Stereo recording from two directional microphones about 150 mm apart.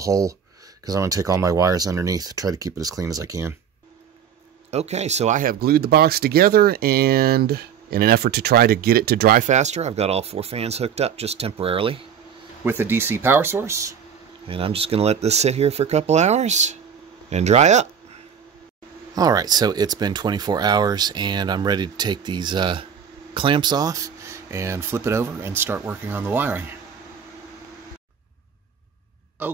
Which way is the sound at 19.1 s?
25° right (ahead or behind).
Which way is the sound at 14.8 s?
40° right (ahead or behind).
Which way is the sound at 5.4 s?
80° right.